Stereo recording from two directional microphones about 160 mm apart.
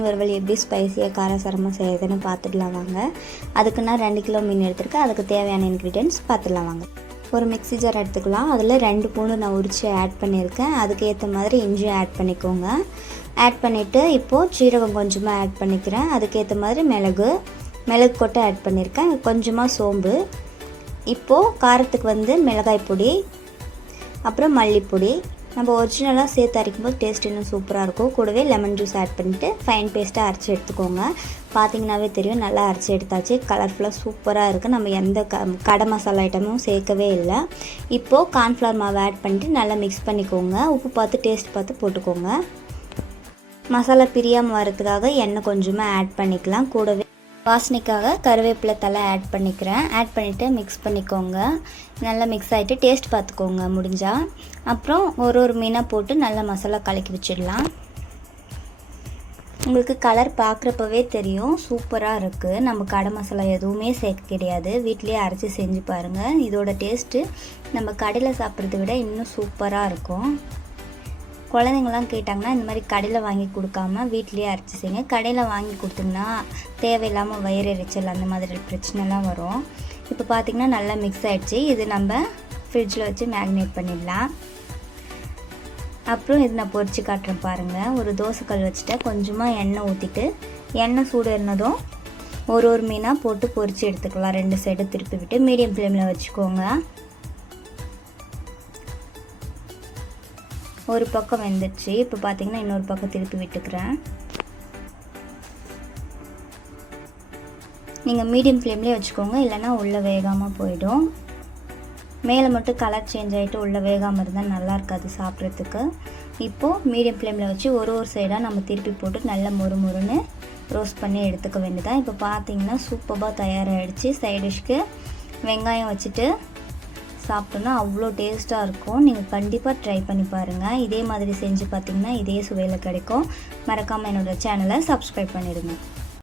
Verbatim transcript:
வறுவல் எப்படி ஸ்பைஸியாக காரசாரமாக செய்யறதுன்னு பார்த்துடலாம் வாங்க. அதுக்கு நான் ரெண்டு கிலோ மீன் எடுத்துருக்கேன். அதுக்கு தேவையான இன்க்ரீடியன்ட்ஸ் பார்த்துடலாம் வாங்க. ஒரு மிக்ஸி ஜார் எடுத்துக்கலாம். அதில் ரெண்டு பூண்டு நான் உரித்து ஆட் பண்ணியிருக்கேன். அதுக்கு ஏற்ற மாதிரி இஞ்சியும் ஆட் பண்ணிக்கோங்க. ஆட் பண்ணிவிட்டு இப்போது சீரகம் கொஞ்சமாக ஆட் பண்ணிக்கிறேன். அதுக்கேற்ற மாதிரி மிளகு மிளகு கொட்டை ஆட் பண்ணியிருக்கேன். கொஞ்சமாக சோம்பு. இப்போது காரத்துக்கு வந்து மிளகாய் பொடி, அப்புறம் மல்லிப்பொடி. நம்ம ஒரிஜினலாக சேர்த்து அரைக்கும்போது டேஸ்ட் இன்னும் சூப்பராக இருக்கும். கூடவே லெமன் ஜூஸ் ஆட் பண்ணிவிட்டு ஃபைன் பேஸ்ட்டாக அரைச்சி எடுத்துக்கோங்க. பார்த்திங்கனாவே தெரியும், நல்லா அரைச்சி எடுத்தாச்சு. கலர்ஃபுல்லாக சூப்பராக இருக்குது. நம்ம எந்த க கடை மசாலா ஐட்டமும் சேர்க்கவே இல்லை. இப்போது கார்ன்ஃப்ளவர் மாவு ஆட் பண்ணிட்டு நல்லா மிக்ஸ் பண்ணிக்கோங்க. உப்பு பார்த்து டேஸ்ட் பார்த்து போட்டுக்கோங்க. மசாலா பிரியாமல் வரதுக்காக எண்ணெய் கொஞ்சமாக ஆட் பண்ணிக்கலாம். கூடவே வாசனைக்காக கருவேப்பிலை தலை ஆட் பண்ணிக்கிறேன். ஆட் பண்ணிவிட்டு மிக்ஸ் பண்ணிக்கோங்க. நல்லா மிக்ஸ் ஆகிட்டு டேஸ்ட் பார்த்துக்கோங்க முடிஞ்சால். அப்புறம் ஒரு ஒரு மீனாக போட்டு நல்லா மசாலா கலக்கி வச்சிடலாம். உங்களுக்கு கலர் பார்க்குறப்பவே தெரியும், சூப்பராக இருக்குது. நம்ம கடை மசாலா எதுவுமே சேர்க்க கிடையாது. வீட்டிலேயே அரைச்சி செஞ்சு பாருங்கள். இதோட டேஸ்ட்டு நம்ம கடையில் சாப்பிட்றத விட இன்னும் சூப்பராக இருக்கும். குழந்தைங்களாம் கேட்டாங்கன்னா இந்த மாதிரி கடையில் வாங்கி கொடுக்காம வீட்லேயே அரைச்சி செய்யுங்க. கடையில் வாங்கி கொடுத்திங்கன்னா தேவையில்லாமல் வயிறு எரிச்சல் அந்த மாதிரி பிரச்சனைலாம் வரும். இப்போ பார்த்திங்கன்னா நல்லா மிக்ஸ் ஆகிடுச்சு. இது நம்ம ஃப்ரிட்ஜில் வச்சு மேரினேட் பண்ணிடலாம். அப்புறம் இது நான் பொரிச்சு காட்டுறேன் பாருங்கள். ஒரு தோசைக்கல் வச்சுட்டு கொஞ்சமாக எண்ணெய் ஊற்றிட்டு எண்ணெய் சூடு இருந்ததும் ஒரு ஒரு மீனாக போட்டு பொரிச்சு எடுத்துக்கலாம். ரெண்டு சைடு திருப்பி விட்டு மீடியம் ஃப்ளேமில் வச்சுக்கோங்க. ஒரு பக்கம் வெந்துடுச்சு. இப்போ பார்த்தீங்கன்னா இன்னொரு பக்கம் திருப்பி விட்டுக்கிறேன். நீங்கள் மீடியம் ஃப்ளேம்லேயே வச்சுக்கோங்க, இல்லைனா உள்ளே வேகாமல் போயிடும். மேலே மட்டும் கலர் சேஞ்ச் ஆகிட்டு உள்ளே வேகாமல் இருந்தால் நல்லா இருக்காது சாப்பிட்றதுக்கு. இப்போது மீடியம் ஃப்ளேமில் வச்சு ஒரு ஒரு சைடாக நம்ம திருப்பி போட்டு நல்லா மொறு மொறுன்னு ரோஸ்ட் பண்ணி எடுத்துக்க வேண்டியதான். இப்போ பார்த்தீங்கன்னா சூப்பராக தயாராகிடுச்சு. சைட் டிஷ்க்கு வெங்காயம் வச்சுட்டு சாப்பிட்டோன்னா அவ்வளோ டேஸ்ட்டாக இருக்கும். நீங்கள் கண்டிப்பாக ட்ரை பண்ணி பாருங்கள். இதே மாதிரி செஞ்சு பார்த்திங்கன்னா இதே சுவையில் கிடைக்கும். மறக்காமல் என்னோடய சேனலை சப்ஸ்கிரைப் பண்ணிடுங்க.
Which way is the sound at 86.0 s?
Centre (ahead or behind).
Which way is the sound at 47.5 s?
20° right (ahead or behind).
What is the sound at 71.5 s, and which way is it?
A woman's voice, 5° right (ahead or behind).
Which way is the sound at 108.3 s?
15° right (ahead or behind).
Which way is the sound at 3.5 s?
15° right (ahead or behind).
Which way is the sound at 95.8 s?
Centre (ahead or behind).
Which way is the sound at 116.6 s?
10° right (ahead or behind).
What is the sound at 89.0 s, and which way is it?
A woman's voice, 10° right (ahead or behind).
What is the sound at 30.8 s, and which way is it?
Speech, centre (ahead or behind).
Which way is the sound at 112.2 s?
15° right (ahead or behind).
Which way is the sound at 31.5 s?
15° right (ahead or behind).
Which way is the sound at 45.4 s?
5° right (ahead or behind).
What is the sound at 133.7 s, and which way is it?
A woman's voice, 5° right (ahead or behind).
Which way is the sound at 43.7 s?
10° right (ahead or behind).